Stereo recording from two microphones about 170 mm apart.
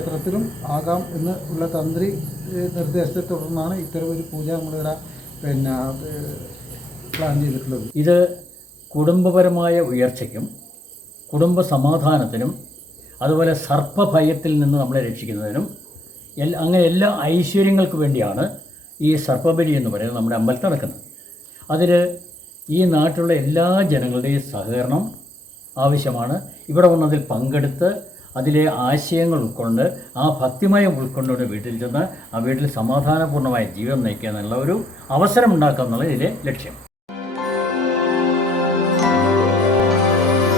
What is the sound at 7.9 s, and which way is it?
Speech, 15° right (ahead or behind).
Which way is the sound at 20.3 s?
15° right (ahead or behind).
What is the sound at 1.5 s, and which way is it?
Speech, 5° right (ahead or behind).